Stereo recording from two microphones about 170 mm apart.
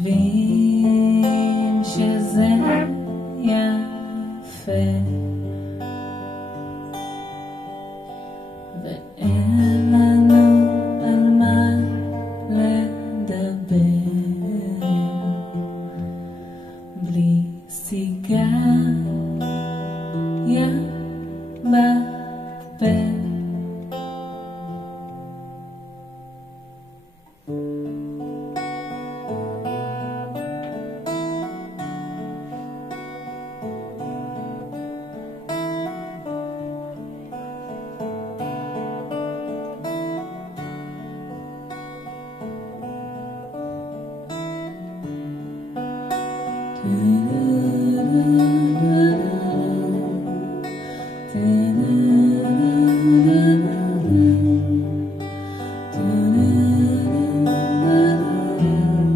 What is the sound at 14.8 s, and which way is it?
Music, 30° left (ahead or behind).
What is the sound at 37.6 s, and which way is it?
Music, 40° left (ahead or behind).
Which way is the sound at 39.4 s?
25° left (ahead or behind).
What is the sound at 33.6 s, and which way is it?
Music, 30° left (ahead or behind).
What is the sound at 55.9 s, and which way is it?
Music, 25° left (ahead or behind).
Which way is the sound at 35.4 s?
25° left (ahead or behind).